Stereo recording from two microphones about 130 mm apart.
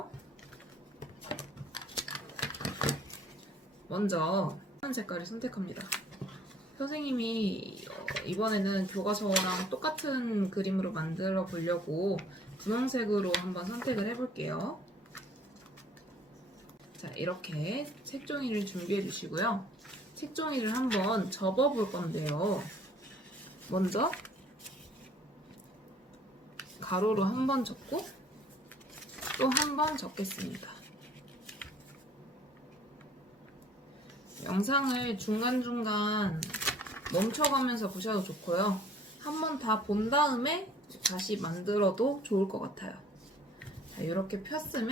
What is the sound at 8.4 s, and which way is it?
Speech, 40° left (ahead or behind).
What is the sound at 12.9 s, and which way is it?
Speech, 40° left (ahead or behind).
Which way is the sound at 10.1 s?
30° left (ahead or behind).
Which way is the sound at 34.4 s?
45° left (ahead or behind).